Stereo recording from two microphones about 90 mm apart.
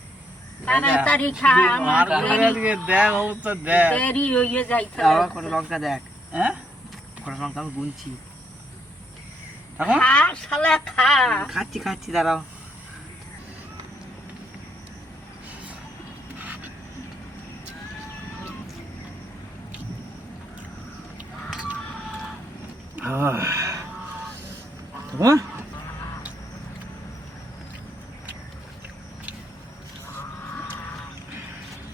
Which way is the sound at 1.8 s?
15° right (ahead or behind).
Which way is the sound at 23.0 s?
25° right (ahead or behind).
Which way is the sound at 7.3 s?
Centre (ahead or behind).